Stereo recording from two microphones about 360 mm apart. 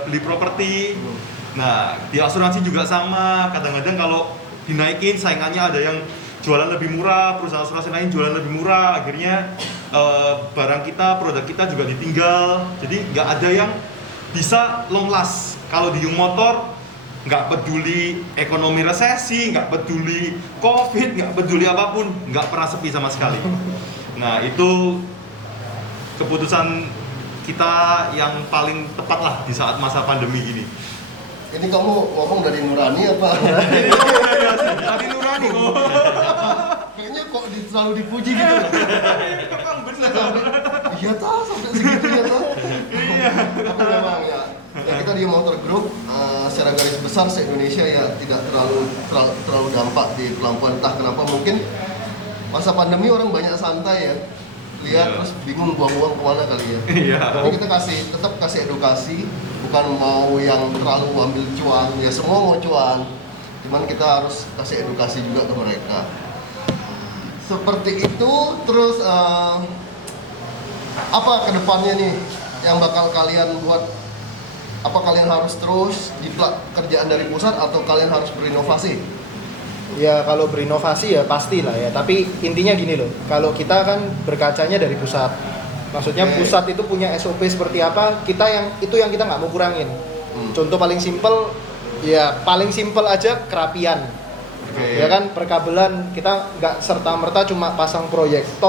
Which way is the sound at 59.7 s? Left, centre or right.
Right.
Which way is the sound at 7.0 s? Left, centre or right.
Right.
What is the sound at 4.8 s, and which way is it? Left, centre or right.
A man's voice, right.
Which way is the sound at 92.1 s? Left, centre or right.
Centre.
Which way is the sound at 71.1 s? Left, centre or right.
Right.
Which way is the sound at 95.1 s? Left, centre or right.
Centre.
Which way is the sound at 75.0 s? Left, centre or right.
Right.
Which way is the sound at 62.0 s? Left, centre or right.
Right.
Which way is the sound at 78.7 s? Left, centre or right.
Right.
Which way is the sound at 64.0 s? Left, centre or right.
Right.